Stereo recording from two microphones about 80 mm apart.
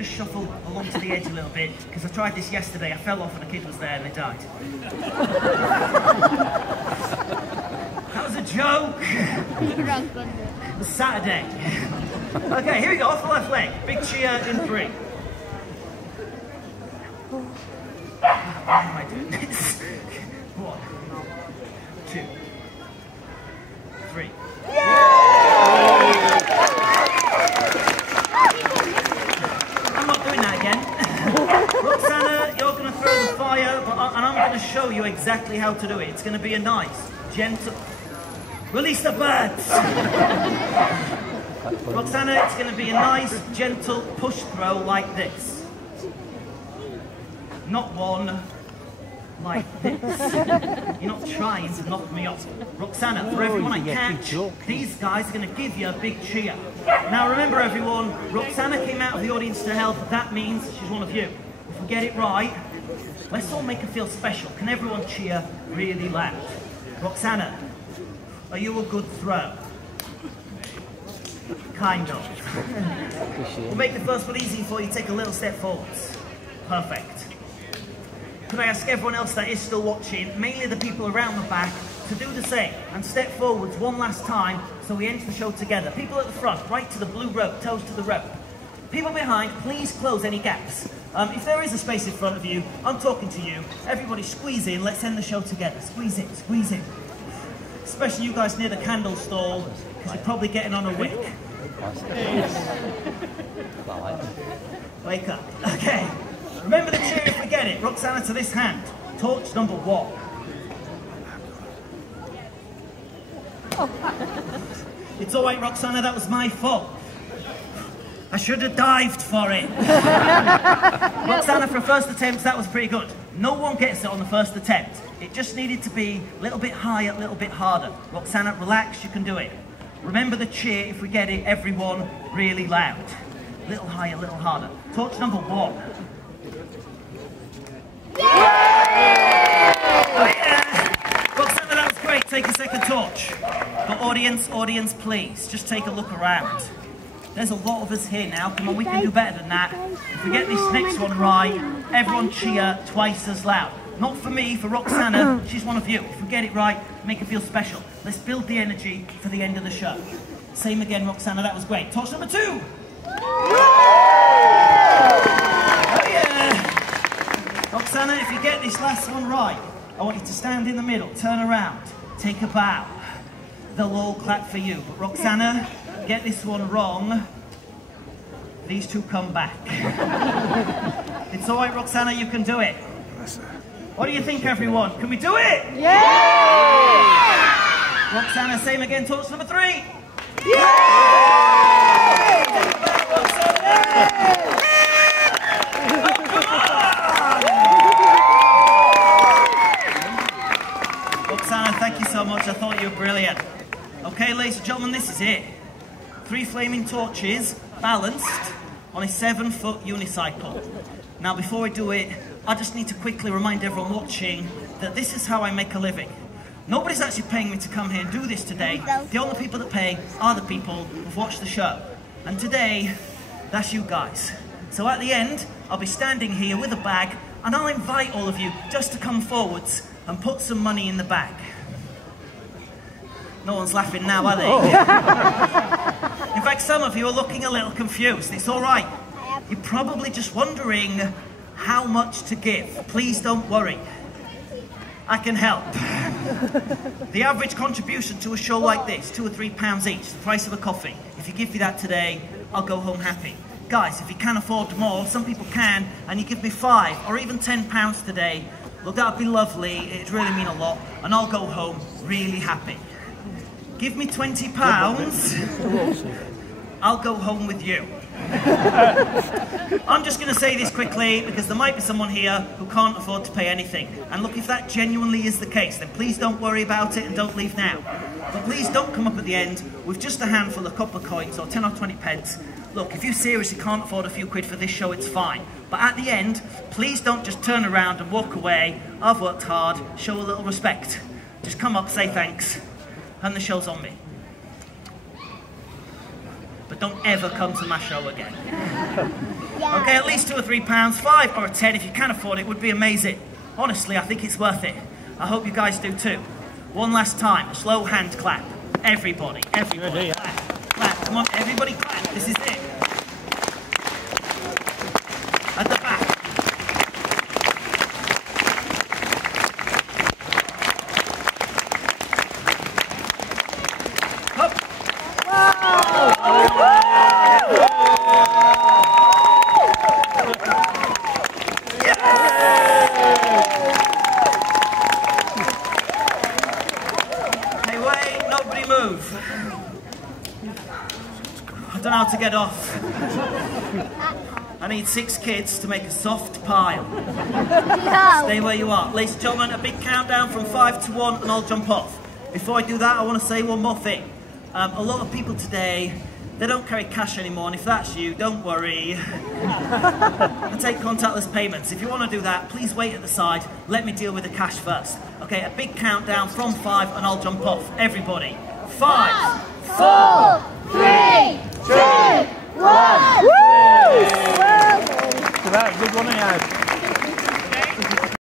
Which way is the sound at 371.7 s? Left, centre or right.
Left.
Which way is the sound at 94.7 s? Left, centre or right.
Centre.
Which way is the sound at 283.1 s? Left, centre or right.
Centre.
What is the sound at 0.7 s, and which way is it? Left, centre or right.
A man's voice, left.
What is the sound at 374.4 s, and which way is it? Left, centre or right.
Run, left.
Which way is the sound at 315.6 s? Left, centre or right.
Centre.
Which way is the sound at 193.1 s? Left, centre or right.
Left.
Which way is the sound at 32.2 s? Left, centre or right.
Left.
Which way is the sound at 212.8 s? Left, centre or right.
Centre.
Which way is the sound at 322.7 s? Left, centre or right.
Left.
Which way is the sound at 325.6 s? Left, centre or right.
Left.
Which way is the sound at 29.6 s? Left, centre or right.
Left.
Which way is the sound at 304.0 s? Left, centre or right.
Centre.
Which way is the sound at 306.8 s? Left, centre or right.
Centre.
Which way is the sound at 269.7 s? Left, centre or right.
Centre.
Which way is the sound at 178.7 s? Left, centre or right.
Centre.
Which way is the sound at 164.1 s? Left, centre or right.
Left.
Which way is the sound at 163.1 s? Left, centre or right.
Left.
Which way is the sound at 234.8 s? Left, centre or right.
Left.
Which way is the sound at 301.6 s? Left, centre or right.
Centre.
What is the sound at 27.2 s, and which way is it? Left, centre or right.
Applause, left.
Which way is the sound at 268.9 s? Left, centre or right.
Left.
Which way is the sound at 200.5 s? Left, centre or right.
Centre.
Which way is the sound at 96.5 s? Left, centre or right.
Centre.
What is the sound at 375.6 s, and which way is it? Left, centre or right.
Speech, left.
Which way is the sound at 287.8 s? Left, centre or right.
Centre.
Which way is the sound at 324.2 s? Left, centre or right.
Left.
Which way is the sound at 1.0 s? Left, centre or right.
Centre.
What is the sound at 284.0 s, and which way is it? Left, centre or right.
A man's voice, centre.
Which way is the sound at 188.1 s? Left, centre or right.
Centre.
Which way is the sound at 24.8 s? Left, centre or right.
Left.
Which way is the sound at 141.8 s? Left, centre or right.
Centre.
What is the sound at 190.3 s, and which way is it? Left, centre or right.
Crowd, centre.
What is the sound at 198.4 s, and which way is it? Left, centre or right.
Applause, centre.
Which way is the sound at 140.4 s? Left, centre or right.
Left.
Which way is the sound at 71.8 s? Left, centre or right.
Centre.